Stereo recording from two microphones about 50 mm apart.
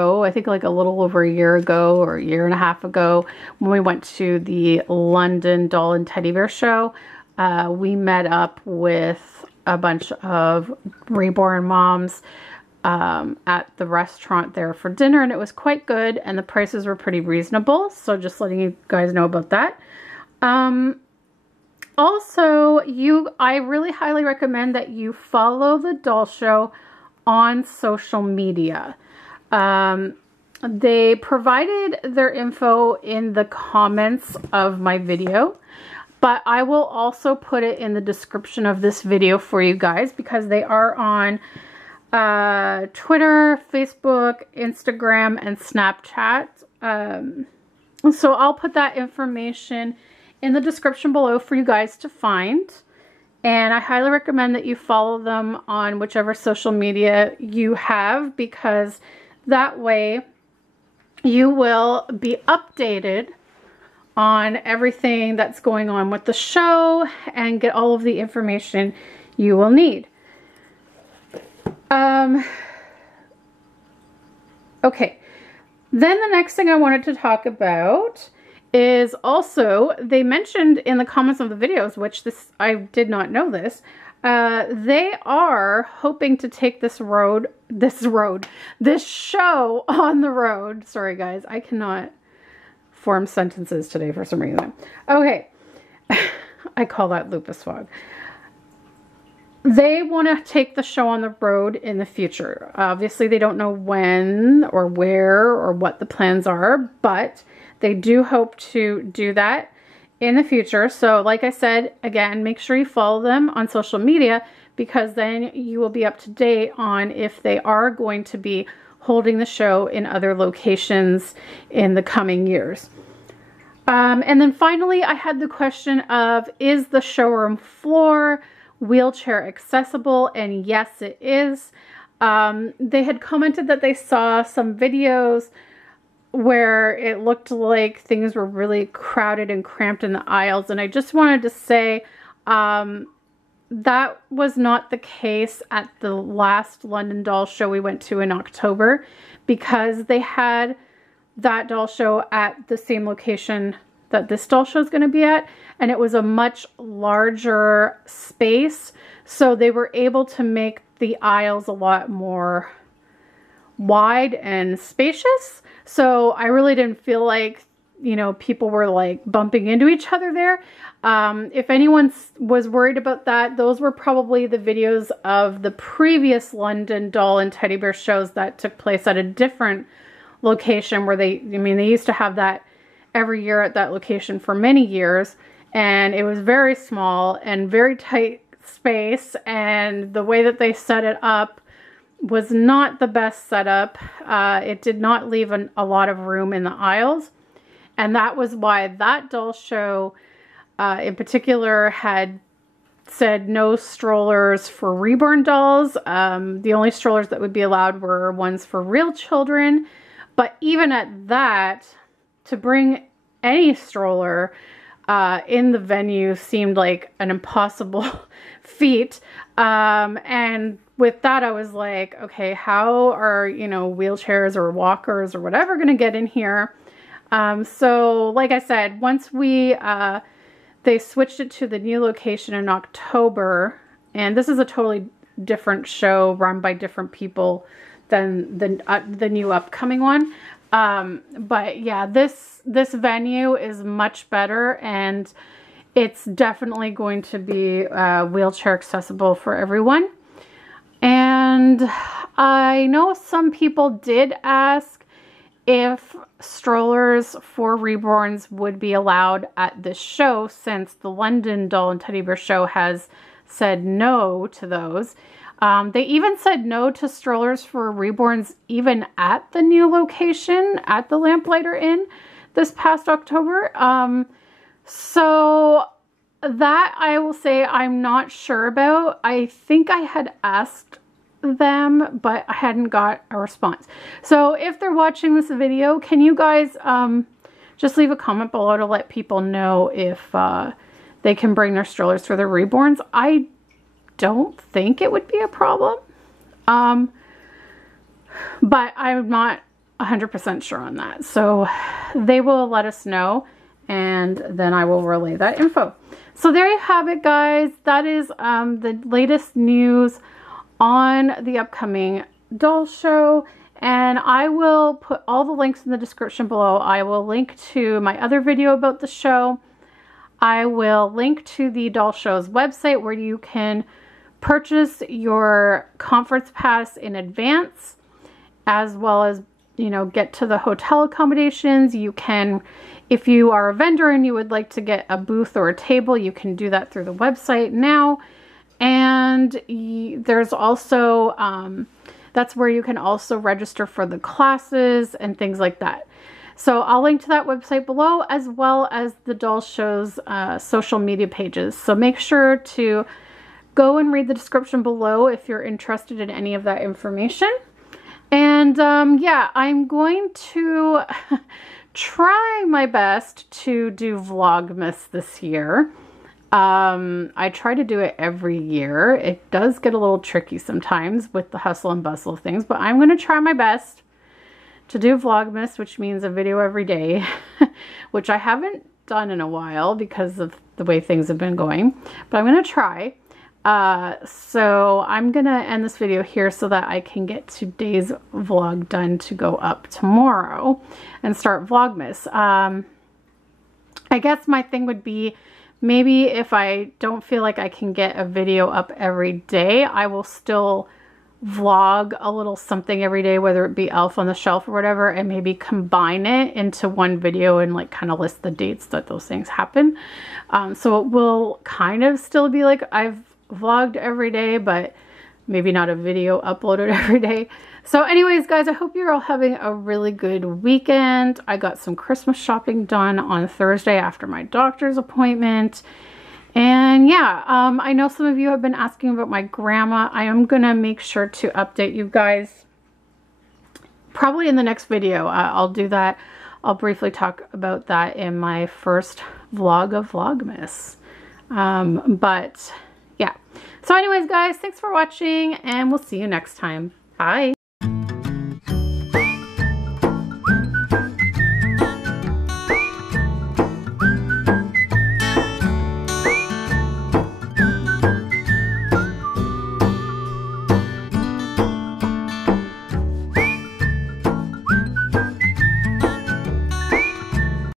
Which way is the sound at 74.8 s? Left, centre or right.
Right.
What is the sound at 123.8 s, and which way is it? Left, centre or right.
A woman's voice, right.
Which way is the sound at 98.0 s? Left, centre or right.
Right.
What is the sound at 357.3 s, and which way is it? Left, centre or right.
Speech, right.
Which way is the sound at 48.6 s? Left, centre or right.
Centre.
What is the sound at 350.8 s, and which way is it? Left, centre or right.
A child's voice, centre.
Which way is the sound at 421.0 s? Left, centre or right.
Centre.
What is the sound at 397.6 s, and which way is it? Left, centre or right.
A woman's voice, right.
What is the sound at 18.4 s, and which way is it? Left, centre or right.
Speech, right.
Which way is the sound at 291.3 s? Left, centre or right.
Centre.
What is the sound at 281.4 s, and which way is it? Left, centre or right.
Speech, centre.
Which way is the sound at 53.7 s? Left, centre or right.
Right.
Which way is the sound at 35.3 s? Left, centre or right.
Right.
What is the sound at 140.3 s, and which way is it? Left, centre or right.
A woman's voice, centre.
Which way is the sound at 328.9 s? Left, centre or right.
Centre.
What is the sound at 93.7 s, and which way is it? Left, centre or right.
Speech, centre.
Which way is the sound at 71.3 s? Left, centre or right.
Right.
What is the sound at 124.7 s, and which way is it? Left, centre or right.
Speech, centre.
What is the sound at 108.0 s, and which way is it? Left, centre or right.
Speech, centre.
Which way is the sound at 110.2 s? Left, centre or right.
Right.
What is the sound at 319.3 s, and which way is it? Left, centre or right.
Speech, centre.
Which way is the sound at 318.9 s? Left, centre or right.
Centre.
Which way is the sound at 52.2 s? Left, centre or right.
Right.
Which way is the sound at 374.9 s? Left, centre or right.
Centre.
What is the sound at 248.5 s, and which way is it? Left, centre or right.
A woman's voice, centre.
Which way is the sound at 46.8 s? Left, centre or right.
Right.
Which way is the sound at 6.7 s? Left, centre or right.
Right.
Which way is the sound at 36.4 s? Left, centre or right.
Right.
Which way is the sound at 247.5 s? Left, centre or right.
Right.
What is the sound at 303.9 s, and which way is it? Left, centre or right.
Speech, right.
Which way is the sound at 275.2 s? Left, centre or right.
Centre.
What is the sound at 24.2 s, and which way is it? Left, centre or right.
Speech, right.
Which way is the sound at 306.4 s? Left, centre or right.
Centre.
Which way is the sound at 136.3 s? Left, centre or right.
Centre.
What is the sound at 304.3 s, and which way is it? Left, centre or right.
Speech, right.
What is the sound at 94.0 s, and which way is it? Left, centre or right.
Speech, right.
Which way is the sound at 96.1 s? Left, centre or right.
Right.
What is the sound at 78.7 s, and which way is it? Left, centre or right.
Speech, centre.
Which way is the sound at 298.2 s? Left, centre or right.
Right.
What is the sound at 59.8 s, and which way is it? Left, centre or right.
Speech, right.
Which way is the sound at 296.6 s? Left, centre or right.
Right.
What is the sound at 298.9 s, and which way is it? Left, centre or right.
Speech, centre.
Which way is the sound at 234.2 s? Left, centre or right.
Centre.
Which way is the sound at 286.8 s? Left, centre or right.
Right.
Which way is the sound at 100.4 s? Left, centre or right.
Centre.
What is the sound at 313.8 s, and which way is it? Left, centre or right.
Speech, right.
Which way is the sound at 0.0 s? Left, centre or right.
Centre.